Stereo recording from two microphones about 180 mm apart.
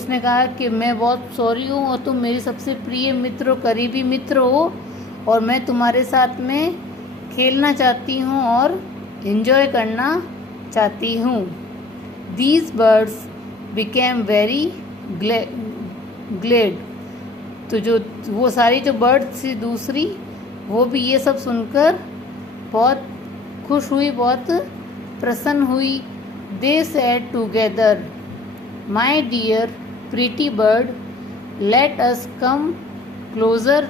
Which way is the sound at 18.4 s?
15° left (ahead or behind).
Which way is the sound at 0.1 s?
20° left (ahead or behind).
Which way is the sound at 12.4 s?
15° left (ahead or behind).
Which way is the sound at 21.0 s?
15° left (ahead or behind).